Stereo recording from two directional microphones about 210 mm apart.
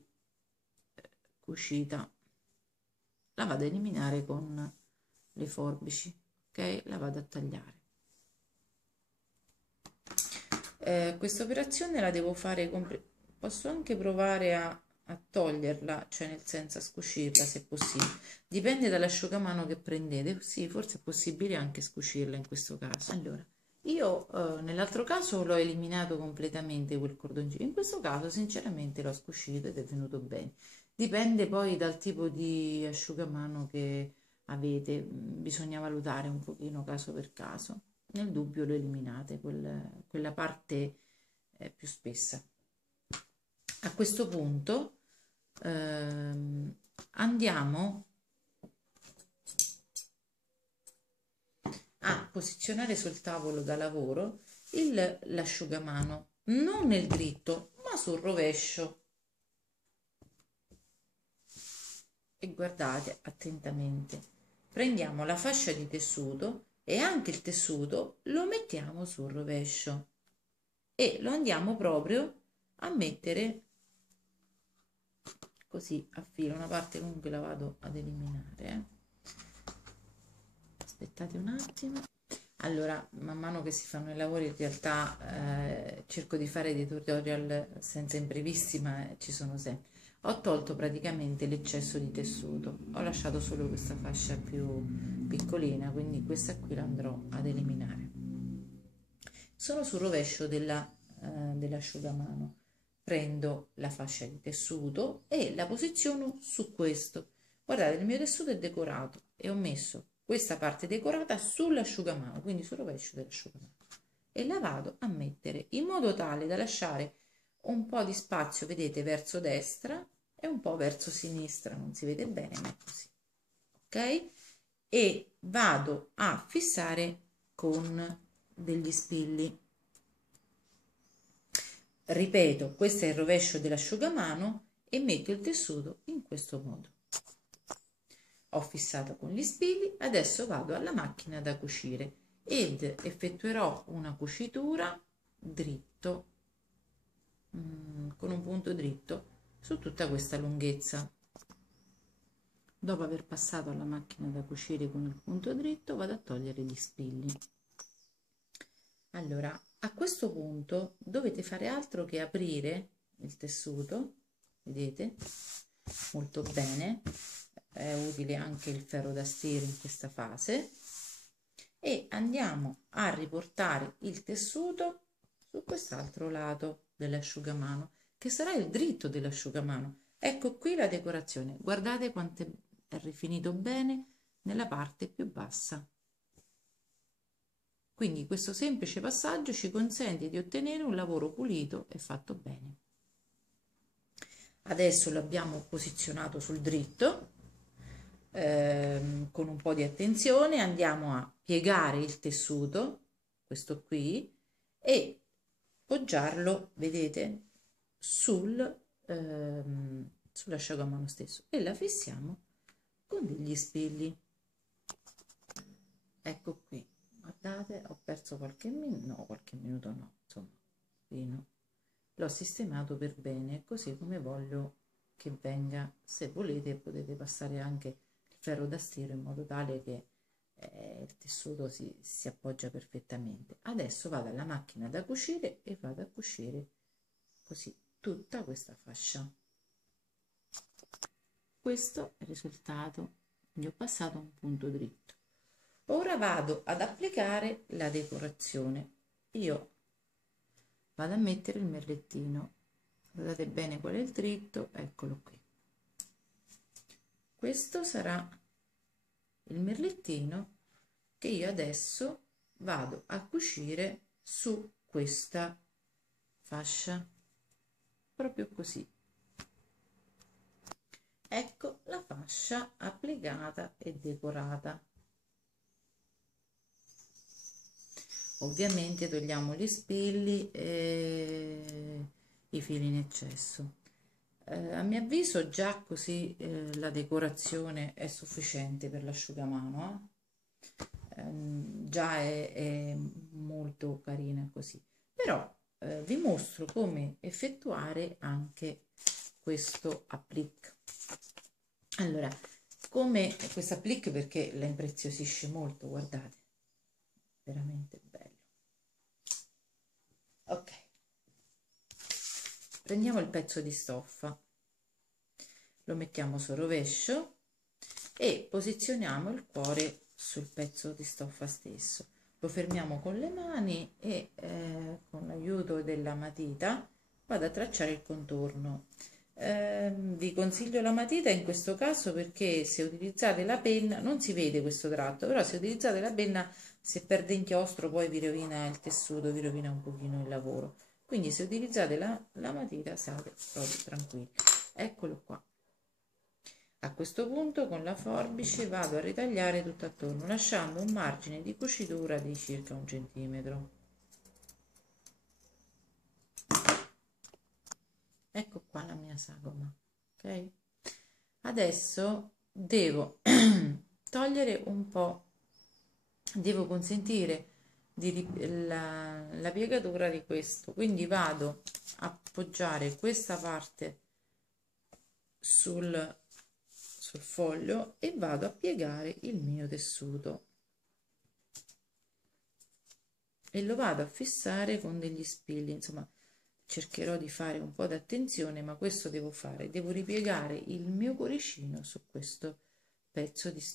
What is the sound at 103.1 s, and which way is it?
Speech, centre (ahead or behind).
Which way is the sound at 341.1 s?
5° left (ahead or behind).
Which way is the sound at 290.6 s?
5° left (ahead or behind).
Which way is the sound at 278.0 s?
5° left (ahead or behind).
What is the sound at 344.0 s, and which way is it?
Speech, 15° right (ahead or behind).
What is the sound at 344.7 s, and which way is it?
Speech, 5° left (ahead or behind).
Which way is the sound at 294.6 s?
5° left (ahead or behind).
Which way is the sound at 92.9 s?
5° left (ahead or behind).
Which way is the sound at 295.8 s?
5° left (ahead or behind).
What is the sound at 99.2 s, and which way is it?
Speech, 5° left (ahead or behind).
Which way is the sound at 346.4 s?
5° left (ahead or behind).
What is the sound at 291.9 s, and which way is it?
Speech, 5° left (ahead or behind).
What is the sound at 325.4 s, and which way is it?
Speech, 5° left (ahead or behind).